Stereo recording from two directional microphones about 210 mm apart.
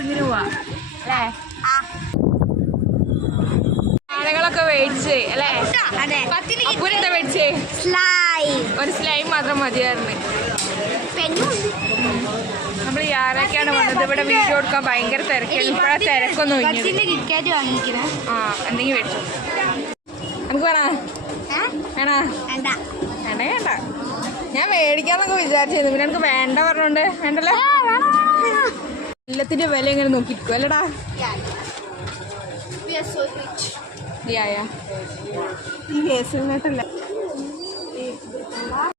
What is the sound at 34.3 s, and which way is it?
A woman's voice, 20° left (ahead or behind).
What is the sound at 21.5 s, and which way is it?
Music, 15° left (ahead or behind).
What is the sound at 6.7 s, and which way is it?
Speech, centre (ahead or behind).